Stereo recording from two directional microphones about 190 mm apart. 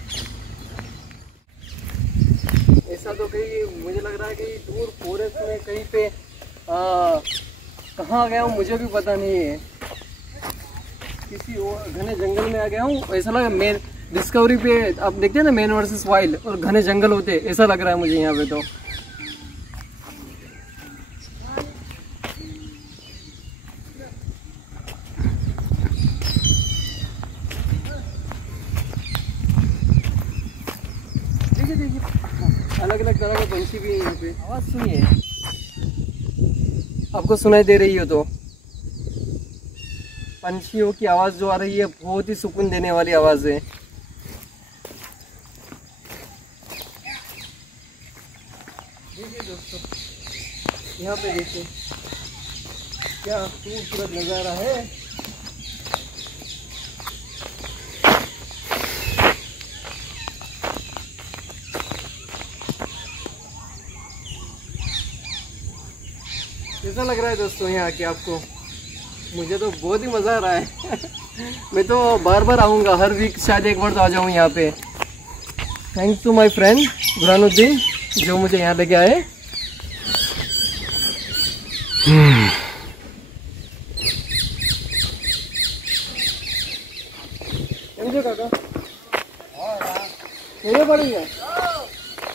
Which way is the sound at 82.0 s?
Centre (ahead or behind).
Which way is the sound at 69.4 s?
Centre (ahead or behind).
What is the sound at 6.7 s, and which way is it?
Speech, centre (ahead or behind).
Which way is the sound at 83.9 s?
10° left (ahead or behind).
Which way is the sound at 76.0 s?
10° left (ahead or behind).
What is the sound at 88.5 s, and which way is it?
Walk, 15° right (ahead or behind).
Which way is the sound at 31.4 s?
5° right (ahead or behind).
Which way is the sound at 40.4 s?
10° left (ahead or behind).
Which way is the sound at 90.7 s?
10° right (ahead or behind).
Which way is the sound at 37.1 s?
20° left (ahead or behind).